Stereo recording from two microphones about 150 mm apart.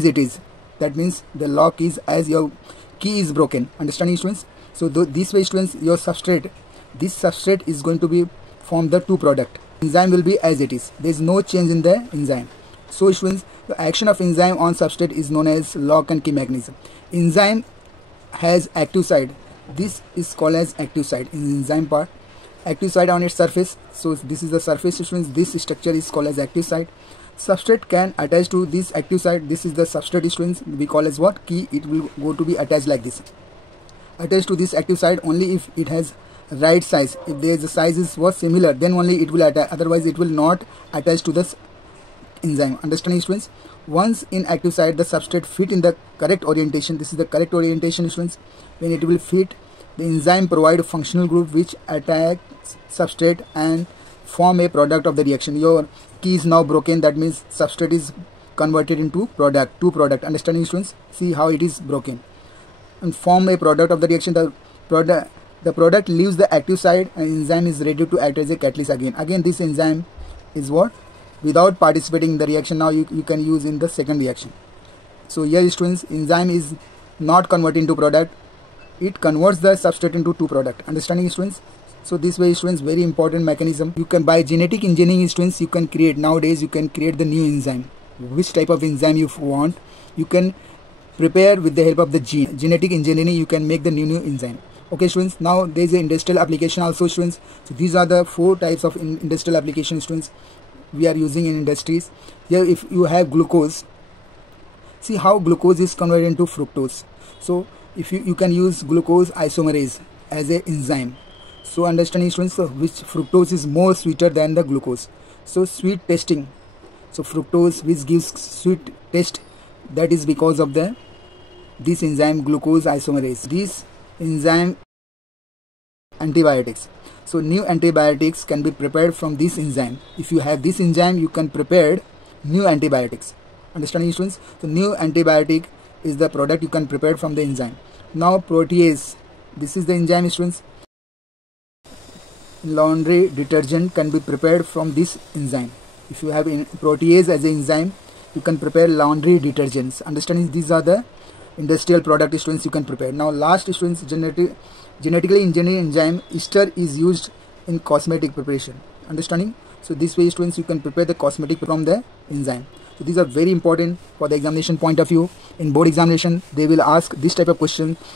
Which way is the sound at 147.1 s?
35° left (ahead or behind).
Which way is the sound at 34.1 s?
35° left (ahead or behind).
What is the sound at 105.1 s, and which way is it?
Speech, 40° left (ahead or behind).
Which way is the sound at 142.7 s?
35° left (ahead or behind).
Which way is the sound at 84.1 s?
40° left (ahead or behind).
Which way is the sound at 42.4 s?
35° left (ahead or behind).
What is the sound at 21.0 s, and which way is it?
Speech, 40° left (ahead or behind).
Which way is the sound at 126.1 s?
35° left (ahead or behind).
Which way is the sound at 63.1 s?
35° left (ahead or behind).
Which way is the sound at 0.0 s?
35° left (ahead or behind).